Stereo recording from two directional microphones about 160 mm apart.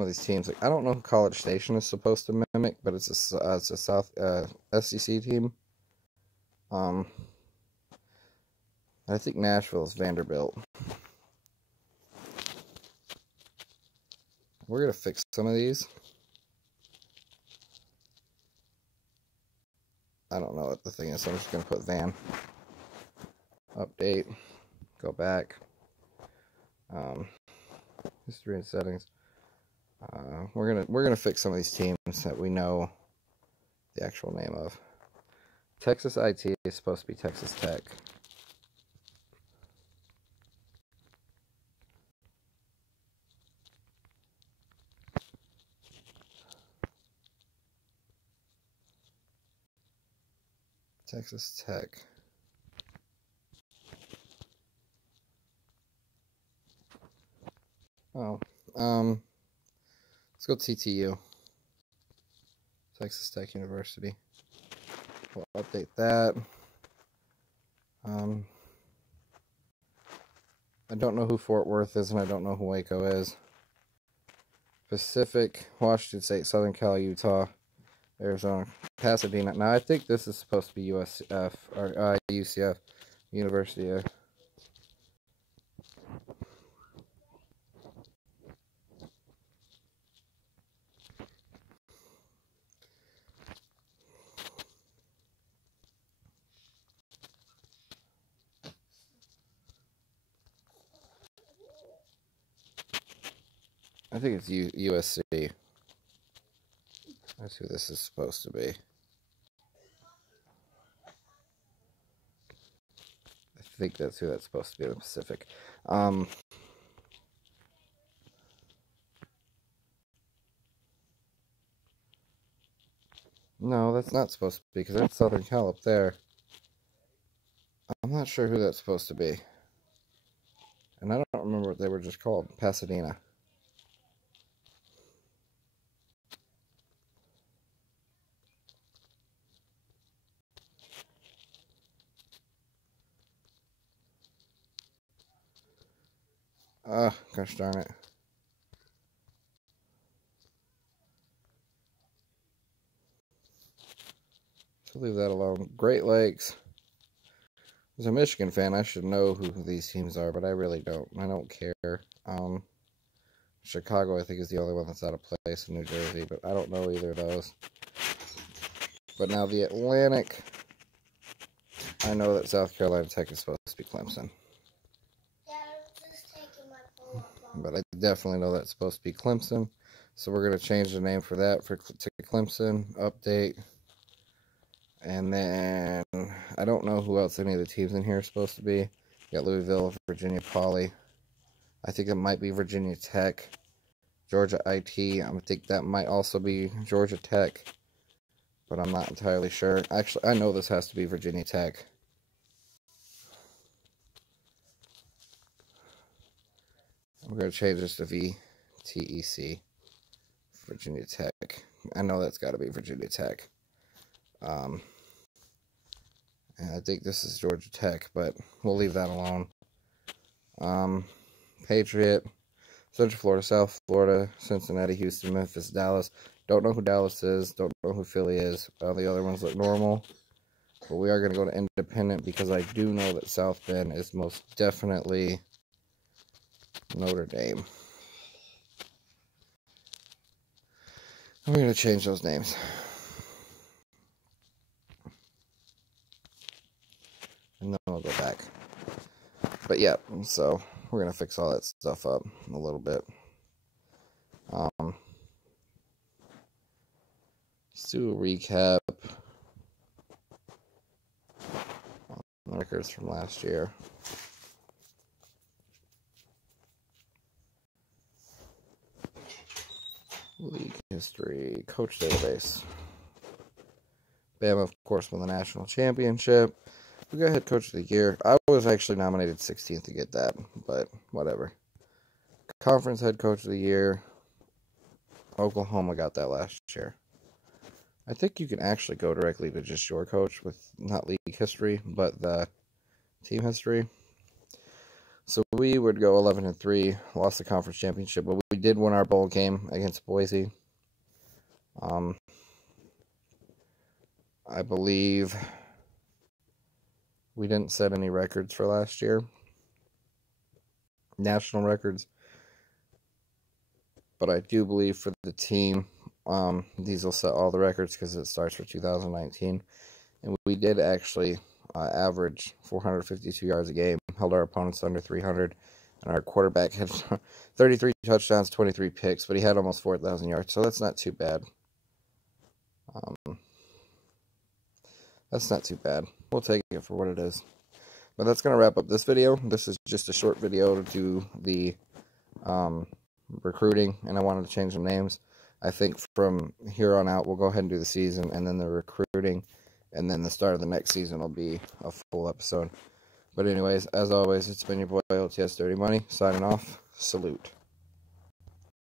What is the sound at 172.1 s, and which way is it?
Speech, 20° right (ahead or behind).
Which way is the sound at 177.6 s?
30° right (ahead or behind).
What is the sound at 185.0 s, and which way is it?
Speech, 30° right (ahead or behind).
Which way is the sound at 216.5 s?
30° right (ahead or behind).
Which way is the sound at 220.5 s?
25° right (ahead or behind).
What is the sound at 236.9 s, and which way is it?
Speech, 30° right (ahead or behind).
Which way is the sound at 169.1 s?
25° right (ahead or behind).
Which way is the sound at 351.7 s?
15° right (ahead or behind).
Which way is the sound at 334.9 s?
20° right (ahead or behind).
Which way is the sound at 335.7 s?
15° right (ahead or behind).